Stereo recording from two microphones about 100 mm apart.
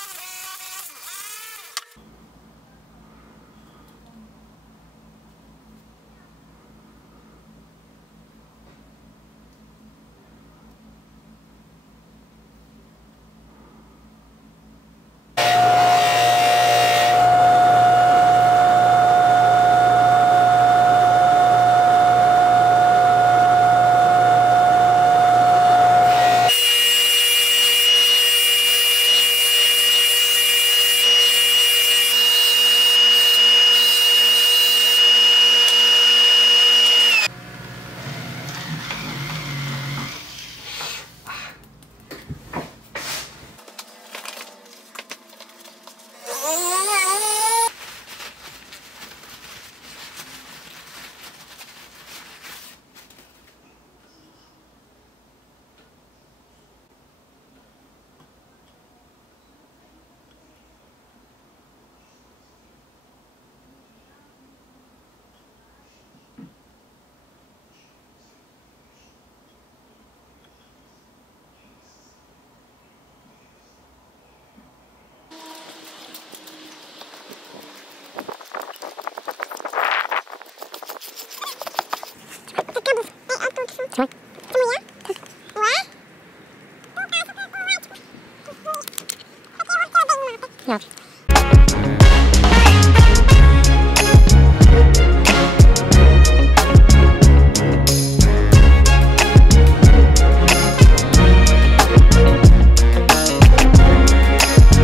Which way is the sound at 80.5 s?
Centre (ahead or behind).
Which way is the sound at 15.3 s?
Centre (ahead or behind).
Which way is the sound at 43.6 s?
Centre (ahead or behind).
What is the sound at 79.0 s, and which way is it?
Clip-clop, 40° left (ahead or behind).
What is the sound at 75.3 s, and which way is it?
Train, centre (ahead or behind).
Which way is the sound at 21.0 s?
5° right (ahead or behind).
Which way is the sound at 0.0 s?
Centre (ahead or behind).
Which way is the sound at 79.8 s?
20° left (ahead or behind).